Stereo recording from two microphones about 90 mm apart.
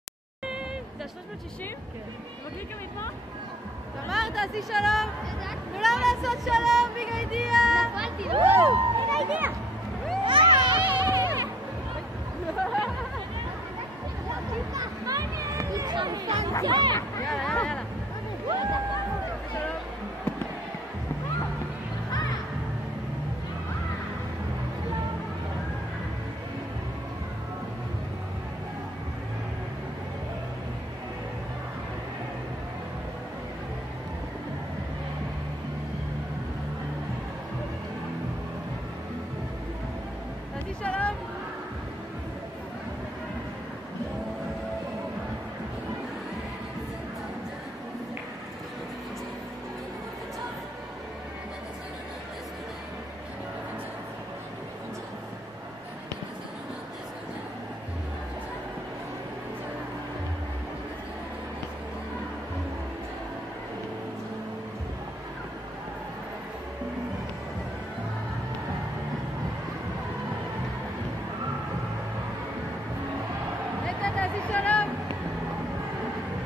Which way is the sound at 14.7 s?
40° right (ahead or behind).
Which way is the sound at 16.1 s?
45° right (ahead or behind).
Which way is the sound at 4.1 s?
5° right (ahead or behind).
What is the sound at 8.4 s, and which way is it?
Speech, 20° right (ahead or behind).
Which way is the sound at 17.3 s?
5° left (ahead or behind).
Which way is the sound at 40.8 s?
15° left (ahead or behind).